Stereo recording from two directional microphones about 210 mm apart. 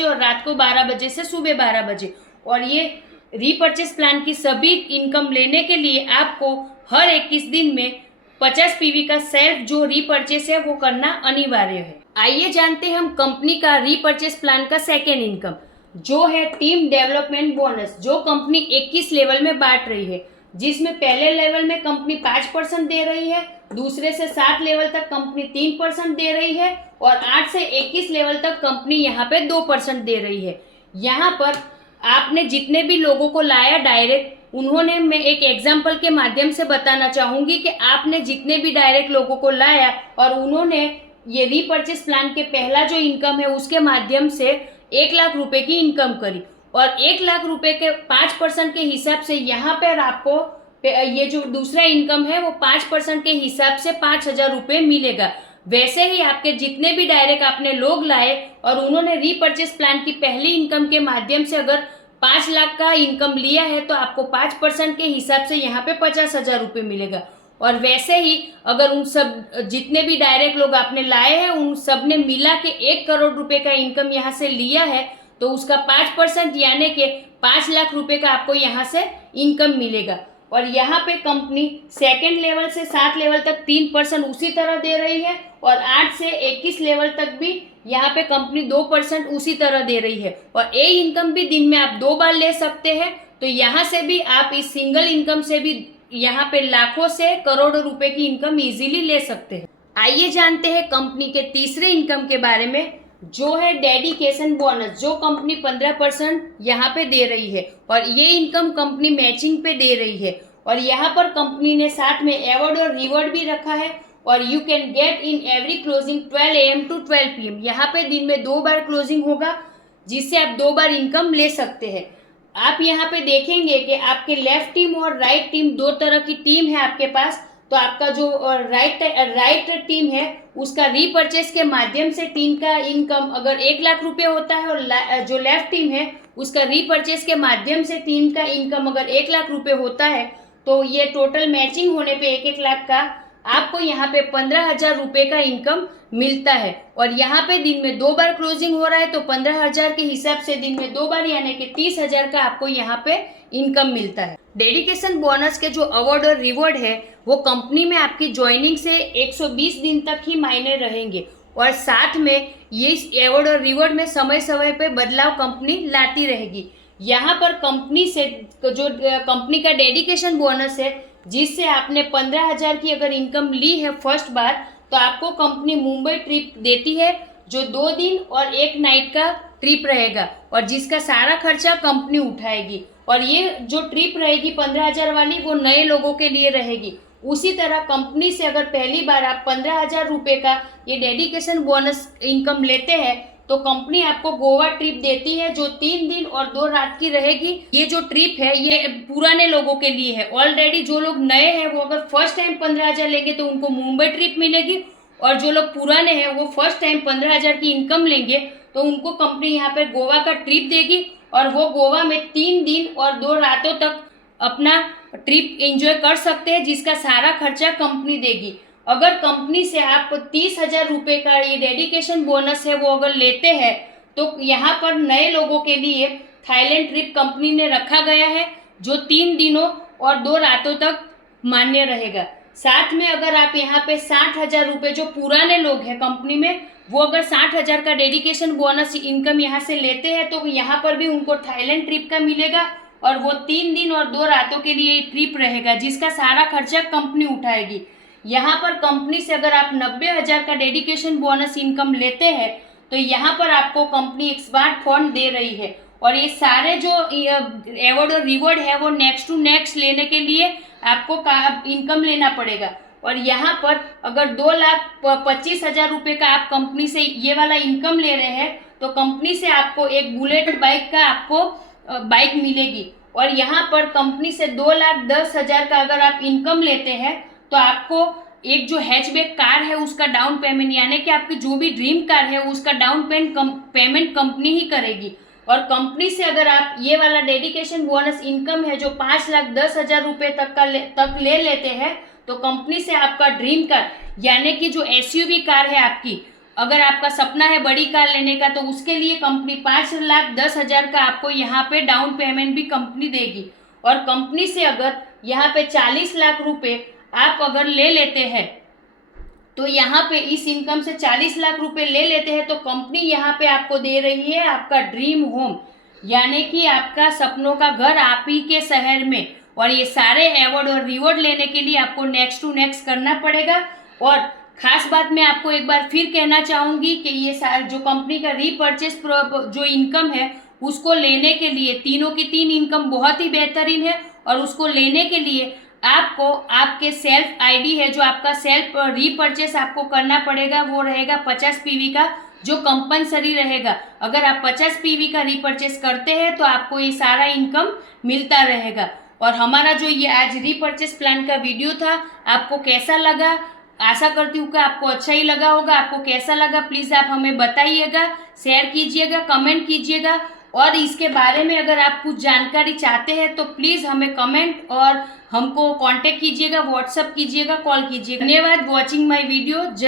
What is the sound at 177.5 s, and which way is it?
A woman's voice, 10° left (ahead or behind).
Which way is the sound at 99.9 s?
15° left (ahead or behind).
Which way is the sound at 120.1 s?
25° left (ahead or behind).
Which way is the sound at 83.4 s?
35° left (ahead or behind).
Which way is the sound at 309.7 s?
25° left (ahead or behind).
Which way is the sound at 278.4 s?
25° left (ahead or behind).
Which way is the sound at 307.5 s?
25° left (ahead or behind).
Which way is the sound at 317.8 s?
25° left (ahead or behind).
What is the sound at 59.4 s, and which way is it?
A woman's voice, 25° left (ahead or behind).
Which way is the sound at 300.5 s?
25° left (ahead or behind).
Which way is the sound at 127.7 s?
25° left (ahead or behind).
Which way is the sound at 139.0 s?
20° left (ahead or behind).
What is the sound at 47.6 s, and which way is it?
A woman's voice, 20° left (ahead or behind).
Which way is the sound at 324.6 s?
25° left (ahead or behind).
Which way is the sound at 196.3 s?
15° left (ahead or behind).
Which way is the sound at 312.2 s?
30° left (ahead or behind).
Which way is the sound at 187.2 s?
25° left (ahead or behind).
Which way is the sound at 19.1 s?
20° left (ahead or behind).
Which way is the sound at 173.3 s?
25° left (ahead or behind).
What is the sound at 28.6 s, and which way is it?
A woman's voice, 30° left (ahead or behind).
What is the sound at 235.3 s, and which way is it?
A woman's voice, 25° left (ahead or behind).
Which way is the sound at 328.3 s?
30° left (ahead or behind).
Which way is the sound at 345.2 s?
25° left (ahead or behind).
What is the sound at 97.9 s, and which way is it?
A woman's voice, 25° left (ahead or behind).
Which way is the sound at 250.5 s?
30° left (ahead or behind).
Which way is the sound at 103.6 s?
25° left (ahead or behind).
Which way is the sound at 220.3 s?
20° left (ahead or behind).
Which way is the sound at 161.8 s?
15° left (ahead or behind).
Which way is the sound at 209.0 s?
25° left (ahead or behind).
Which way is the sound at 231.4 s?
25° left (ahead or behind).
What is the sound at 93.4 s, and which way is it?
A woman's voice, 20° left (ahead or behind).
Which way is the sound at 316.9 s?
35° left (ahead or behind).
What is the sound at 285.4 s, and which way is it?
A woman's voice, 30° left (ahead or behind).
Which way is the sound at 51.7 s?
30° left (ahead or behind).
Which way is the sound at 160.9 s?
25° left (ahead or behind).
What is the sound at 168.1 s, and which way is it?
A woman's voice, 25° left (ahead or behind).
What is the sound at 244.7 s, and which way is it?
A woman's voice, 25° left (ahead or behind).